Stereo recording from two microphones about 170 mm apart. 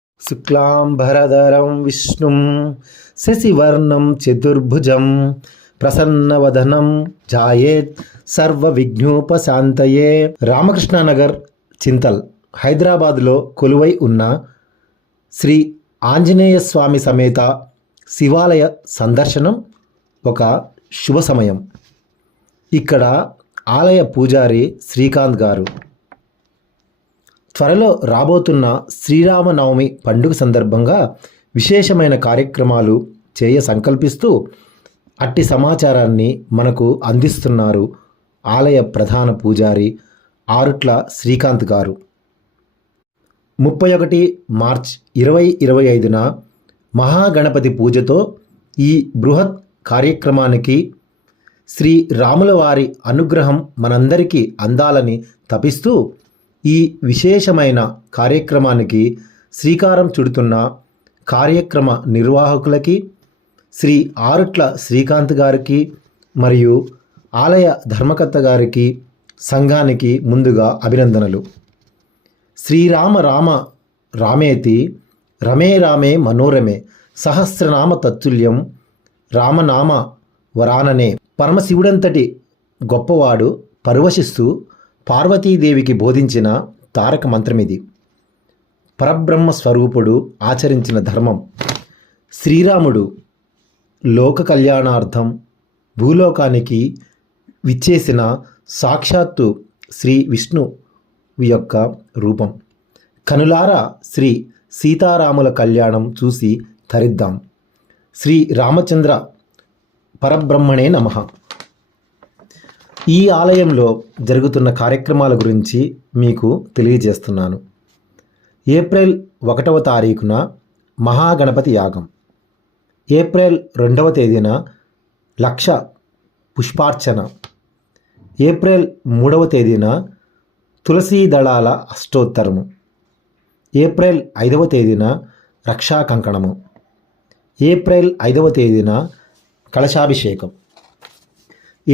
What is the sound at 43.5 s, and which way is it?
Speech, 45° left (ahead or behind).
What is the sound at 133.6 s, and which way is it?
Speech, 45° left (ahead or behind).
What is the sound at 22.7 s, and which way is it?
Speech, 60° left (ahead or behind).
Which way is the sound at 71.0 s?
50° left (ahead or behind).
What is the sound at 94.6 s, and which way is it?
Speech, 50° left (ahead or behind).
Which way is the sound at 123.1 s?
40° left (ahead or behind).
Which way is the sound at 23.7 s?
60° left (ahead or behind).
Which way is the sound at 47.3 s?
50° left (ahead or behind).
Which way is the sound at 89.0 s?
50° left (ahead or behind).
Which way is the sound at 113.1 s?
40° left (ahead or behind).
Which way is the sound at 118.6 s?
40° left (ahead or behind).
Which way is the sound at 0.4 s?
55° left (ahead or behind).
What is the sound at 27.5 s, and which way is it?
Speech, 55° left (ahead or behind).